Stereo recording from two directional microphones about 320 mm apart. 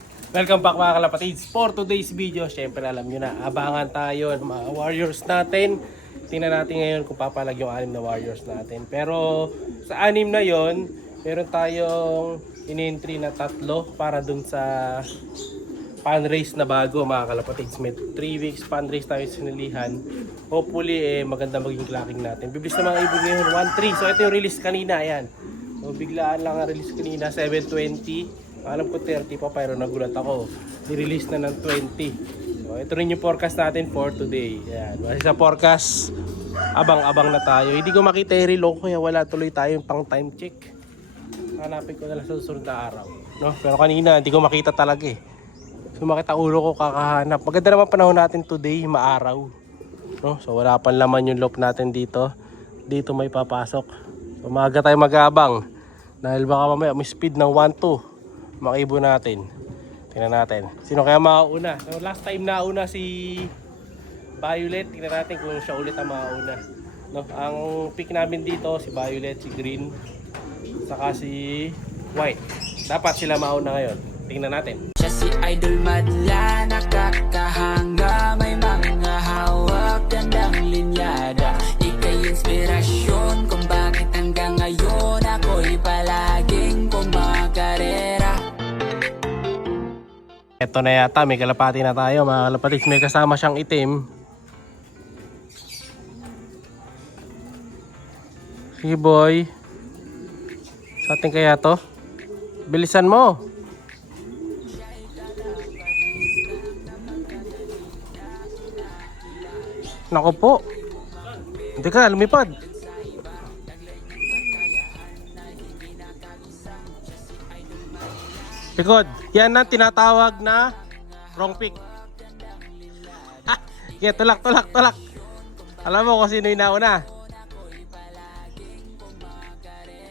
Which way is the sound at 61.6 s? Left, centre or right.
Centre.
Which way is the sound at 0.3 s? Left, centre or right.
Centre.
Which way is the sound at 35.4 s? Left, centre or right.
Centre.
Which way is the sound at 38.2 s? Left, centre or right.
Centre.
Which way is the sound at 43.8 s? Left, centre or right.
Centre.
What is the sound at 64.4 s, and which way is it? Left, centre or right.
A man's voice, centre.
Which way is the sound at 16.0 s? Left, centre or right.
Centre.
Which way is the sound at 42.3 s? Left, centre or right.
Centre.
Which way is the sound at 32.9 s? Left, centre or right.
Centre.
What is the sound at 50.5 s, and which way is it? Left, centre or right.
A man's voice, centre.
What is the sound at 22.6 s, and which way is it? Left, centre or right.
Speech, centre.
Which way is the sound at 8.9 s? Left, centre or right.
Centre.